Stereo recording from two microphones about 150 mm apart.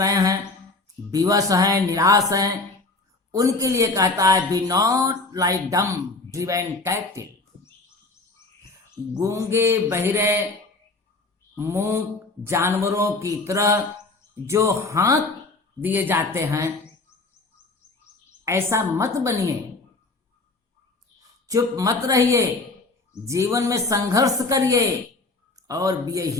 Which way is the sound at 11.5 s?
15° right (ahead or behind).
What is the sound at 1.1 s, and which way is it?
Speech, 25° right (ahead or behind).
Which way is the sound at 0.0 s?
20° right (ahead or behind).